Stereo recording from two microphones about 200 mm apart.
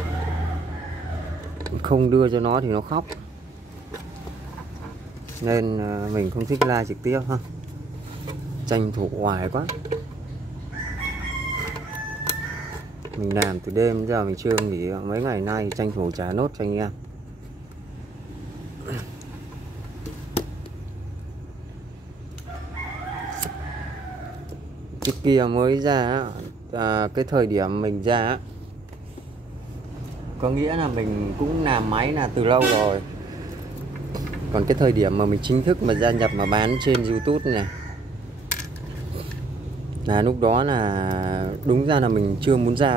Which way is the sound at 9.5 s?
35° right (ahead or behind).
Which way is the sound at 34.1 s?
20° right (ahead or behind).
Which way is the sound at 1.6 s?
25° right (ahead or behind).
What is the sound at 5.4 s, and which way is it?
Speech, 15° right (ahead or behind).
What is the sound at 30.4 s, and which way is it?
Speech, 25° right (ahead or behind).